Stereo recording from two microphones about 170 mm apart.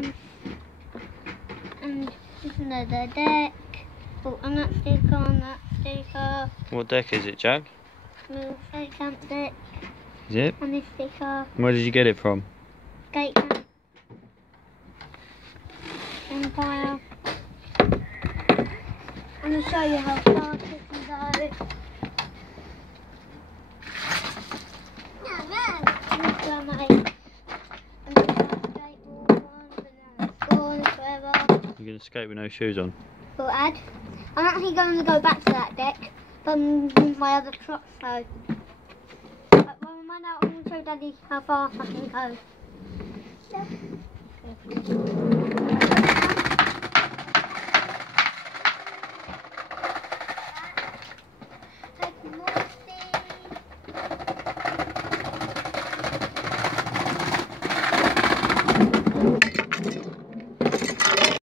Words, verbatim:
And another deck. Put on that sticker, on that sticker. What deck is it, Jack? Skate camp deck. Is it? On this sticker. Where did you get it from? Skate camp. Empire. I'm going to show you how far it can go. You're going to skate with no shoes on? Well, Ad, I'm actually going to go back to that deck, but I'm using my other truck, so but when we run out, I'm going to show Daddy how far I can go. So.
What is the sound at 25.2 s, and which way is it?
Children playing, 5° right (ahead or behind).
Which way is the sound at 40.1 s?
15° left (ahead or behind).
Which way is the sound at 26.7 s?
35° left (ahead or behind).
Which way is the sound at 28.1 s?
20° left (ahead or behind).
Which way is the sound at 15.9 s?
5° left (ahead or behind).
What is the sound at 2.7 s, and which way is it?
A child's voice, centre (ahead or behind).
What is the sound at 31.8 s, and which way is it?
Speech, 5° left (ahead or behind).